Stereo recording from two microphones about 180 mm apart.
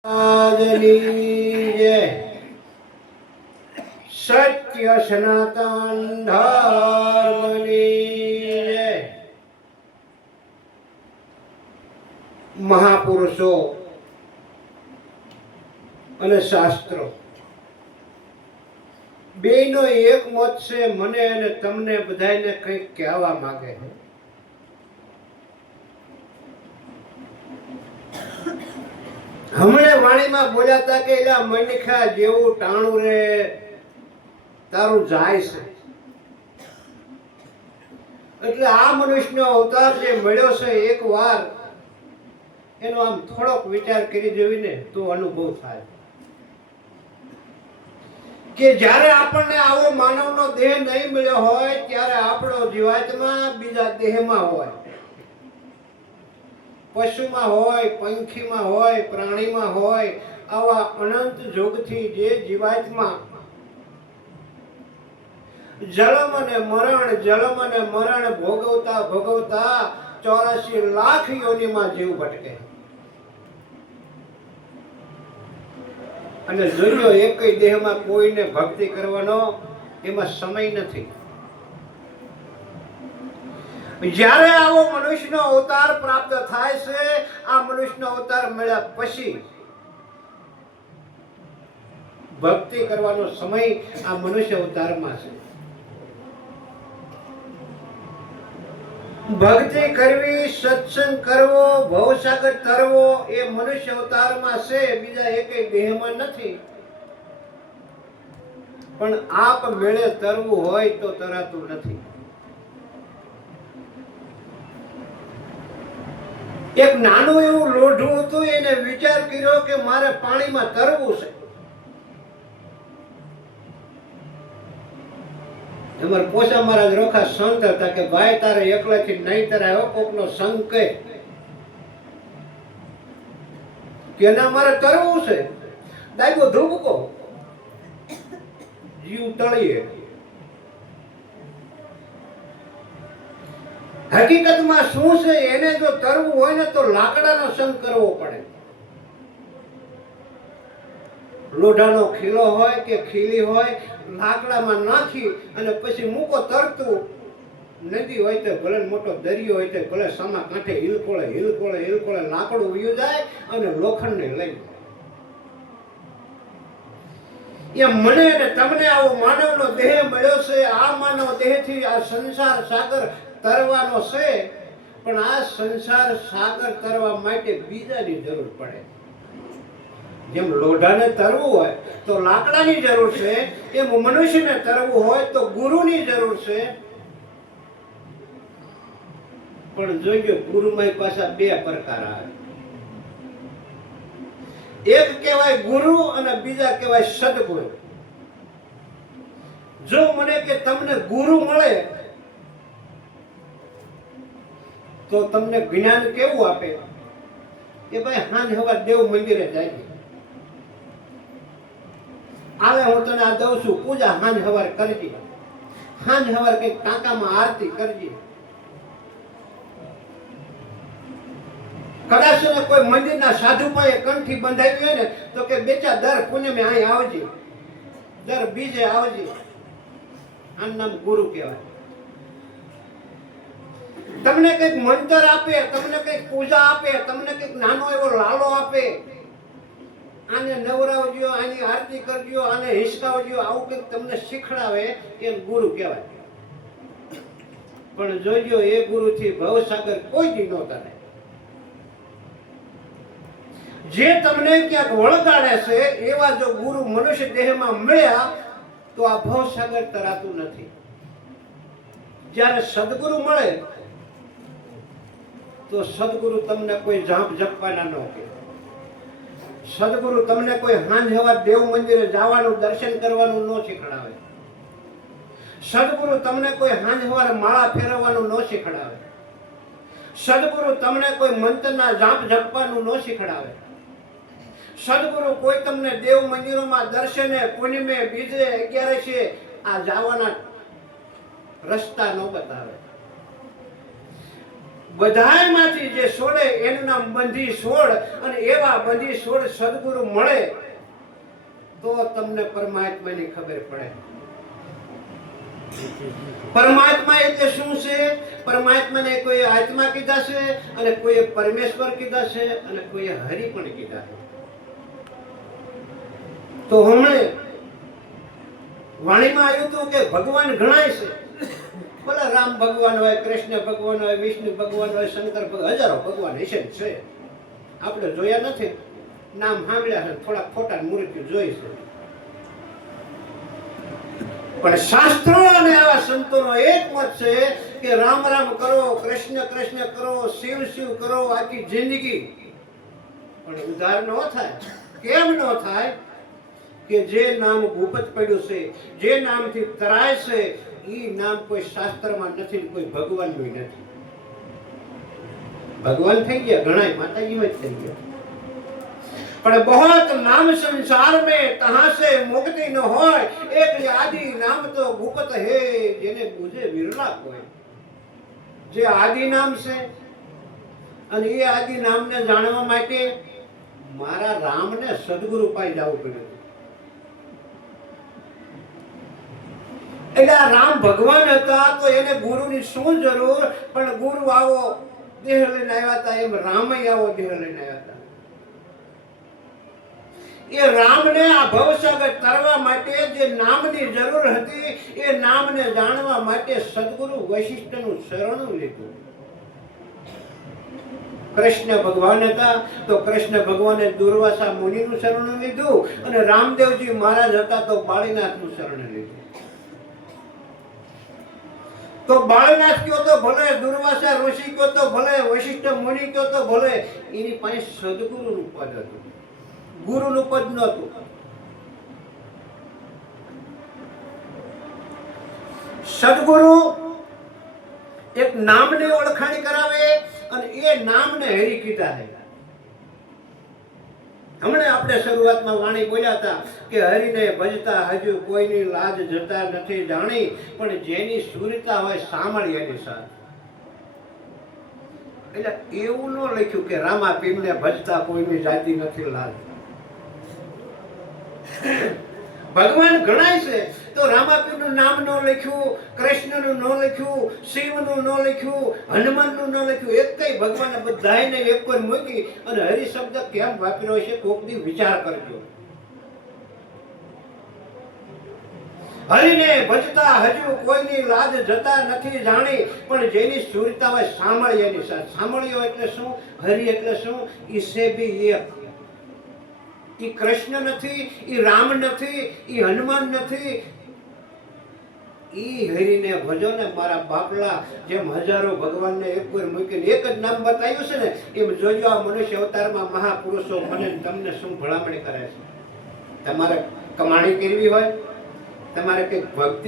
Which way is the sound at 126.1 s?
55° right (ahead or behind).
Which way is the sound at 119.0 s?
70° right (ahead or behind).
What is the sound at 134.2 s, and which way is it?
Speech, 60° right (ahead or behind).